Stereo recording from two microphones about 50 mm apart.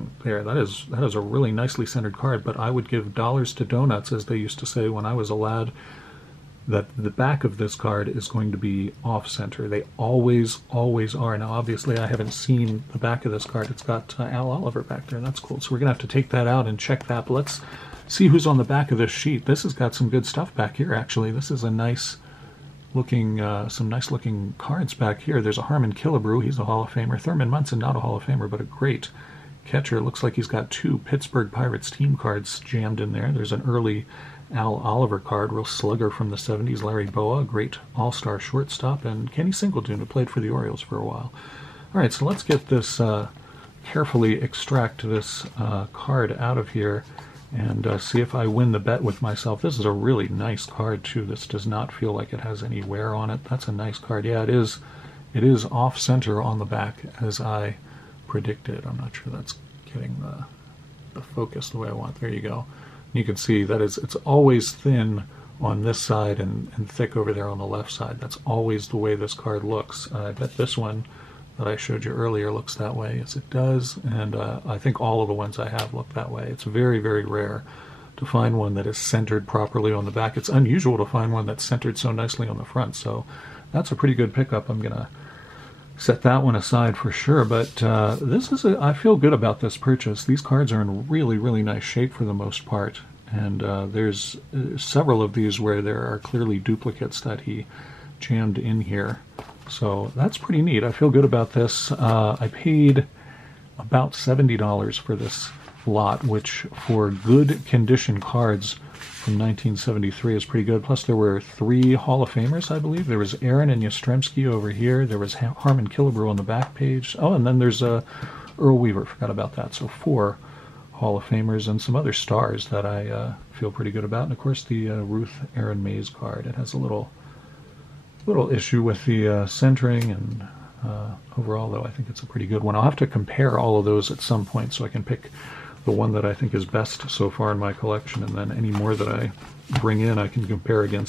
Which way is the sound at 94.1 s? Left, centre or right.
Centre.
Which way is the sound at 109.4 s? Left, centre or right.
Centre.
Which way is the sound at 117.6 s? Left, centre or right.
Centre.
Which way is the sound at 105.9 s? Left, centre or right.
Centre.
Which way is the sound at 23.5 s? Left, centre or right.
Centre.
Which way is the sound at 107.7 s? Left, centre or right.
Left.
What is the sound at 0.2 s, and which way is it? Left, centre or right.
Speech, centre.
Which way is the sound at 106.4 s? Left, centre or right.
Left.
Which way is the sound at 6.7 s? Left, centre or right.
Centre.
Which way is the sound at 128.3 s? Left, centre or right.
Left.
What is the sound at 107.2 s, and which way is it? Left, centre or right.
Speech, centre.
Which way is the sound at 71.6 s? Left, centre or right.
Centre.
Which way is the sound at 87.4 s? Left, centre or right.
Centre.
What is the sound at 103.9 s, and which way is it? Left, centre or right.
Speech, centre.